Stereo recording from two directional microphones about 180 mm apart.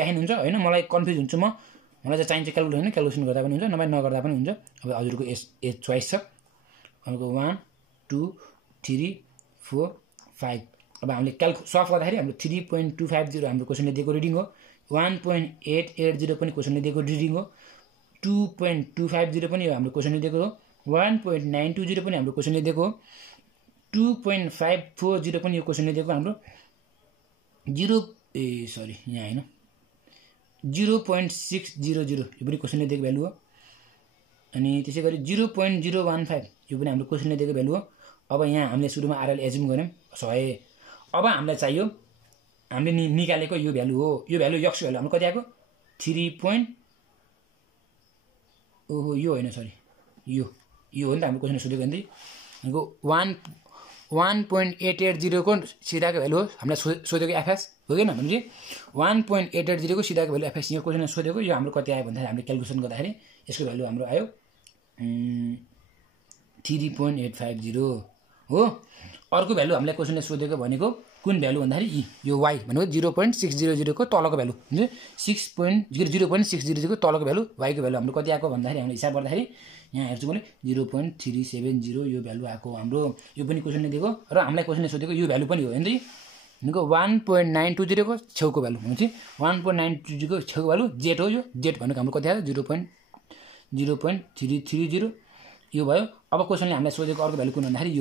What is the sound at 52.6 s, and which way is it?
Speech, 35° right (ahead or behind).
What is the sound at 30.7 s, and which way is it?
Speech, 50° right (ahead or behind).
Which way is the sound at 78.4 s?
35° right (ahead or behind).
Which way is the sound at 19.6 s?
50° right (ahead or behind).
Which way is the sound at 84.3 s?
30° right (ahead or behind).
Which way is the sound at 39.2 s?
45° right (ahead or behind).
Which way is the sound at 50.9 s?
50° right (ahead or behind).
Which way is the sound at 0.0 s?
50° right (ahead or behind).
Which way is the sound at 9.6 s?
55° right (ahead or behind).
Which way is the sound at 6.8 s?
55° right (ahead or behind).